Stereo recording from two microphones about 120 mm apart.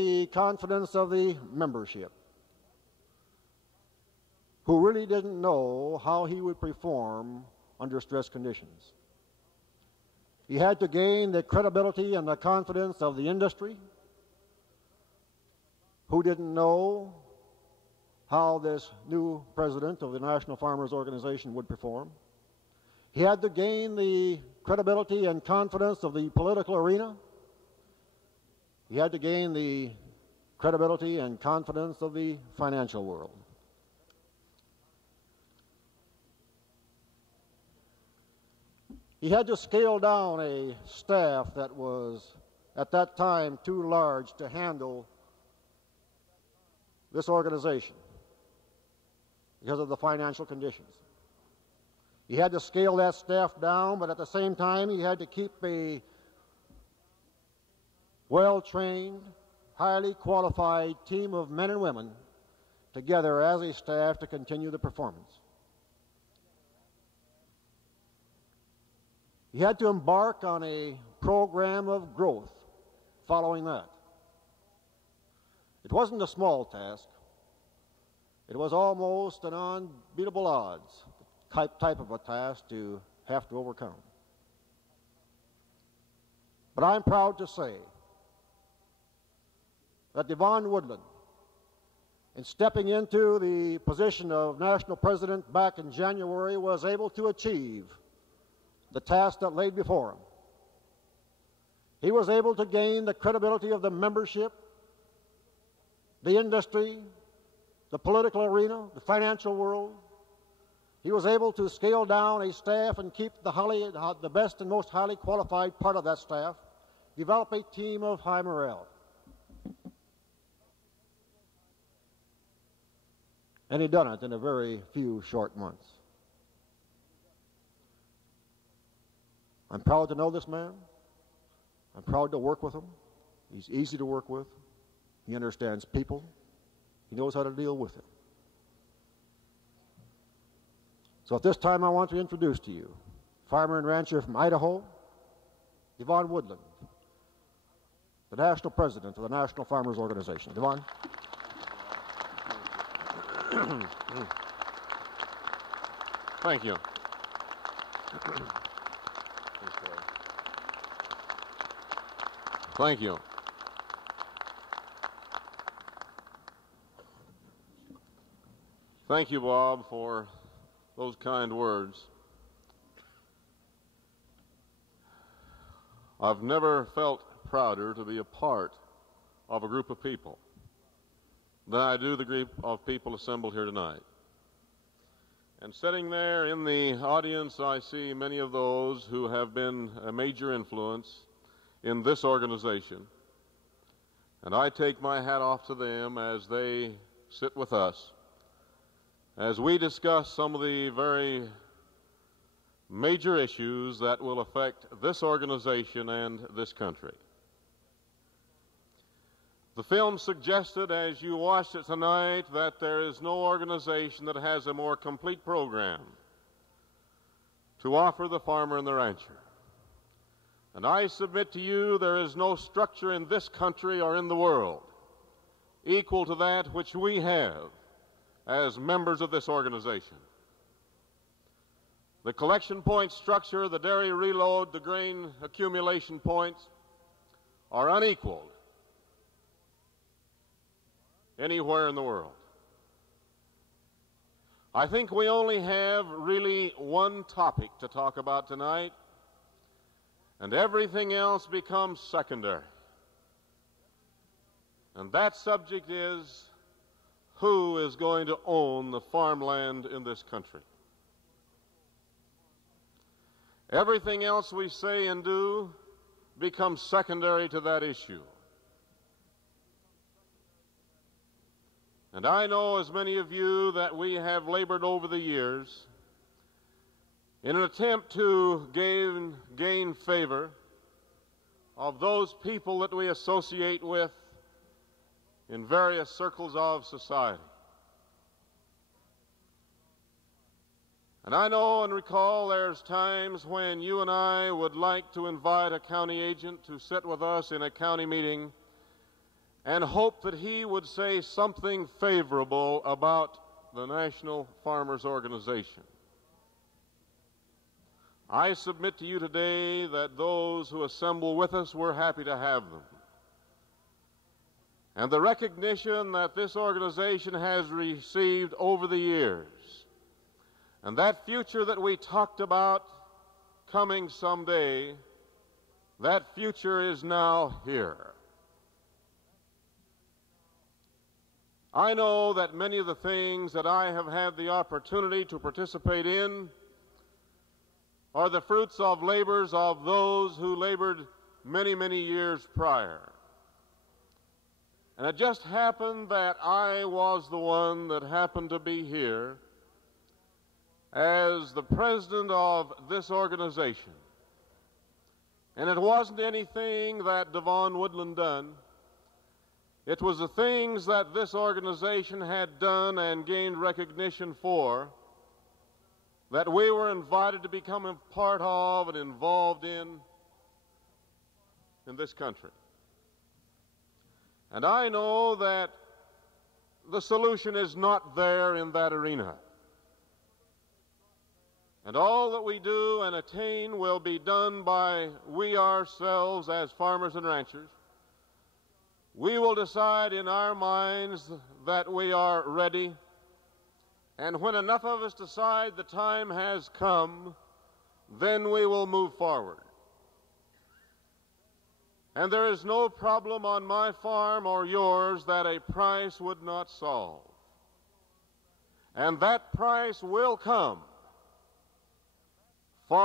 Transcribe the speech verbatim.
the confidence of the membership, who really didn't know how he would perform under stress conditions. He had to gain the credibility and the confidence of the industry, who didn't know how this new president of the National Farmers Organization would perform. He had to gain the credibility and confidence of the political arena. He had to gain the credibility and confidence of the financial world. He had to scale down a staff that was at that time too large to handle this organization because of the financial conditions. He had to scale that staff down, but at the same time he had to keep a well-trained, highly qualified team of men and women together as a staff to continue the performance. He had to embark on a program of growth following that. It wasn't a small task. It was almost an unbeatable odds type, type of a task to have to overcome. But I'm proud to say that Devon Woodland, in stepping into the position of national president back in January, was able to achieve the task that laid before him. He was able to gain the credibility of the membership, the industry, the political arena, the financial world. He was able to scale down a staff and keep the, highly, the best and most highly qualified part of that staff, develop a team of high morale. And he done it in a very few short months. I'm proud to know this man. I'm proud to work with him. He's easy to work with. He understands people. He knows how to deal with it. So at this time I want to introduce to you farmer and rancher from Idaho, Devon Woodland, the national president of the National Farmers Organization. Devon. Thank you. Thank you. Thank you, Bob, for those kind words. I've never felt prouder to be a part of a group of people than I do the group of people assembled here tonight. And sitting there in the audience, I see many of those who have been a major influence in this organization. And I take my hat off to them as they sit with us, as we discuss some of the very major issues that will affect this organization and this country. The film suggested, as you watched it tonight, that there is no organization that has a more complete program to offer the farmer and the rancher. And I submit to you there is no structure in this country or in the world equal to that which we have as members of this organization. The collection point structure, the dairy reload, the grain accumulation points are unequaled anywhere in the world. I think we only have really one topic to talk about tonight, and everything else becomes secondary. And that subject is, who is going to own the farmland in this country? Everything else we say and do becomes secondary to that issue. And I know, as many of you, that we have labored over the years in an attempt to gain, gain favor of those people that we associate with in various circles of society. And I know and recall there's times when you and I would like to invite a county agent to sit with us in a county meeting and hope that he would say something favorable about the National Farmers Organization. I submit to you today that those who assemble with us, we're happy to have them. And the recognition that this organization has received over the years, and that future that we talked about coming someday, that future is now here. I know that many of the things that I have had the opportunity to participate in are the fruits of labors of those who labored many, many years prior. And it just happened that I was the one that happened to be here as the president of this organization. And it wasn't anything that Devon Woodland done. It was the things that this organization had done and gained recognition for that we were invited to become a part of and involved in in this country. And I know that the solution is not there in that arena. And all that we do and attain will be done by we ourselves as farmers and ranchers. We will decide in our minds that we are ready. And when enough of us decide the time has come, then we will move forward. And there is no problem on my farm or yours that a price would not solve. And that price will come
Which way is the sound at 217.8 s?
35° right (ahead or behind).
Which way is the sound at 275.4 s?
40° right (ahead or behind).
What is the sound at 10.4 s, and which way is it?
A man's voice, 40° right (ahead or behind).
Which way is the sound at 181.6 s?
35° right (ahead or behind).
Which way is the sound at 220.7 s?
40° right (ahead or behind).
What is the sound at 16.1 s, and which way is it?
A man's voice, 40° right (ahead or behind).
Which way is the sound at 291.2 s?
35° right (ahead or behind).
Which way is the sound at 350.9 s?
35° right (ahead or behind).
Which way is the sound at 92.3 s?
40° right (ahead or behind).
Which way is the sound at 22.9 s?
40° right (ahead or behind).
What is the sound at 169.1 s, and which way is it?
Speech, 40° right (ahead or behind).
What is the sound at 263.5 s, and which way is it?
A man's voice, 35° right (ahead or behind).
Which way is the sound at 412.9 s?
35° right (ahead or behind).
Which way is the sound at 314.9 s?
35° right (ahead or behind).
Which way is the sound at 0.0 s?
35° right (ahead or behind).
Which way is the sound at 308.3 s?
40° right (ahead or behind).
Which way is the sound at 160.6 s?
40° right (ahead or behind).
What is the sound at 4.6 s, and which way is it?
A man's voice, 35° right (ahead or behind).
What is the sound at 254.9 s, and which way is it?
Speech, 40° right (ahead or behind).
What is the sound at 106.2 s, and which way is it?
Speech, 40° right (ahead or behind).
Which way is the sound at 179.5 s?
40° right (ahead or behind).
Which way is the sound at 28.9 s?
40° right (ahead or behind).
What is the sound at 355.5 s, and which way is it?
A man's voice, 40° right (ahead or behind).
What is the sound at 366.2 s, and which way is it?
A man's voice, 35° right (ahead or behind).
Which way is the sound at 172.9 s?
40° right (ahead or behind).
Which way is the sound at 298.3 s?
40° right (ahead or behind).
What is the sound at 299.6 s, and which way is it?
A man's voice, 40° right (ahead or behind).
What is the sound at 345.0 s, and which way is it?
A man's voice, 40° right (ahead or behind).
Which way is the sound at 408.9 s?
40° right (ahead or behind).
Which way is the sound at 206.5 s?
40° right (ahead or behind).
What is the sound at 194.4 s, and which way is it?
Speech, 35° right (ahead or behind).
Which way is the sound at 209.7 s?
40° right (ahead or behind).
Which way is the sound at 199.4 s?
40° right (ahead or behind).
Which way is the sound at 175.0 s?
40° right (ahead or behind).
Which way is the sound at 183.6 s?
40° right (ahead or behind).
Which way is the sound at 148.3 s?
40° right (ahead or behind).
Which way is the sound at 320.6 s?
40° right (ahead or behind).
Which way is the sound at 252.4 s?
40° right (ahead or behind).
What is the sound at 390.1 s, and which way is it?
A man's voice, 40° right (ahead or behind).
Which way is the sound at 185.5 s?
40° right (ahead or behind).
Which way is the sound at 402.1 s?
40° right (ahead or behind).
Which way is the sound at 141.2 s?
40° right (ahead or behind).